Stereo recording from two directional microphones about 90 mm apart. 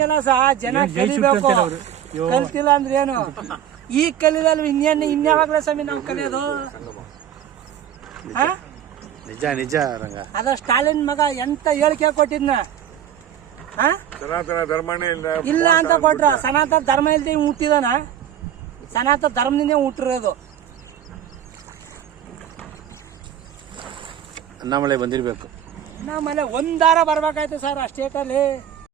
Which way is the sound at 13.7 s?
20° left (ahead or behind).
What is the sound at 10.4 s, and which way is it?
Speech, 40° left (ahead or behind).